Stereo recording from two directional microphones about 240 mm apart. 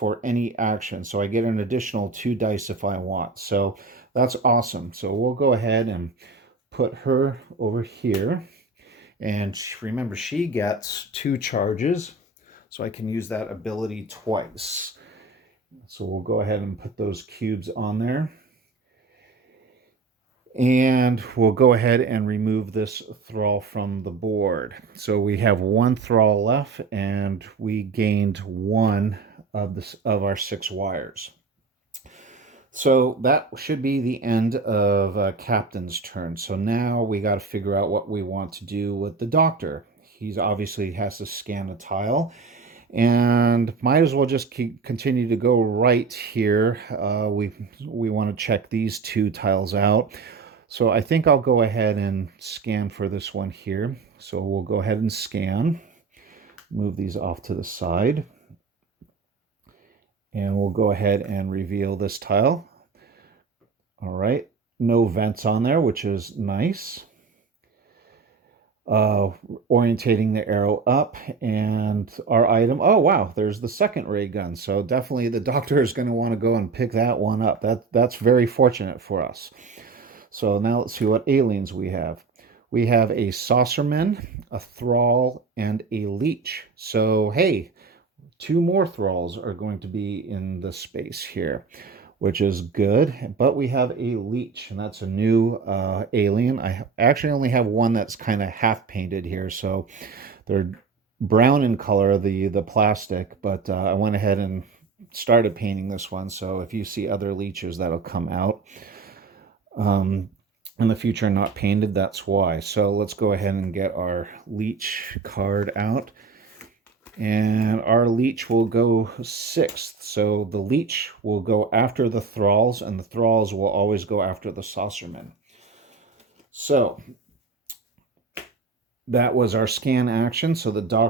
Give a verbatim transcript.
for any action. So I get an additional two dice if I want. So that's awesome. So we'll go ahead and put her over here. And remember, she gets two charges, so I can use that ability twice. So we'll go ahead and put those cubes on there. And we'll go ahead and remove this thrall from the board. So we have one thrall left, and we gained one of, this, of our six wires. So that should be the end of uh, Captain's turn. So now we got to figure out what we want to do with the Doctor. He's obviously has to scan a tile, and might as well just keep continue to go right here. Uh, we we want to check these two tiles out. So I think I'll go ahead and scan for this one here. So we'll go ahead and scan. Move these off to the side. And we'll go ahead and reveal this tile. All right, no vents on there, which is nice. Uh, orientating the arrow up, and our item, oh wow, there's the second ray gun. So definitely the Doctor is going to want to go and pick that one up. That, that's very fortunate for us. So now let's see what aliens we have. We have a Saucerman, a Thrall, and a Leech. So hey, two more Thralls are going to be in the space here, which is good. But we have a Leech, and that's a new uh, alien. I actually only have one that's kind of half painted here, so they're brown in color, the, the plastic, but uh, I went ahead and started painting this one, so if you see other Leeches, that'll come out. Um, in the future, not painted, that's why. So let's go ahead and get our Leech card out. And our Leech will go sixth. So the Leech will go after the Thralls, and the Thralls will always go after the Saucermen. So that was our scan action. So the Doctor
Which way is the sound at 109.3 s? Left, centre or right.
Right.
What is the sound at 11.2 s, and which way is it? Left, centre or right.
Speech, left.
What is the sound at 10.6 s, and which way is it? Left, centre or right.
Speech, centre.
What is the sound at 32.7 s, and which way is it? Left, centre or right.
Speech, right.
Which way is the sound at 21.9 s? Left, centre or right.
Right.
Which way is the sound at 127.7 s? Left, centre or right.
Right.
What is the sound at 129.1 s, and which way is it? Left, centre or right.
Speech, right.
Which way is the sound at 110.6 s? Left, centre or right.
Right.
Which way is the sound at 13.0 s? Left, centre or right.
Centre.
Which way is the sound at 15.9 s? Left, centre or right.
Right.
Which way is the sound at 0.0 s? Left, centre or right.
Right.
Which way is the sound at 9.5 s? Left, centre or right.
Centre.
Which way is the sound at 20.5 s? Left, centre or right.
Right.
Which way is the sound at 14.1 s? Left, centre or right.
Centre.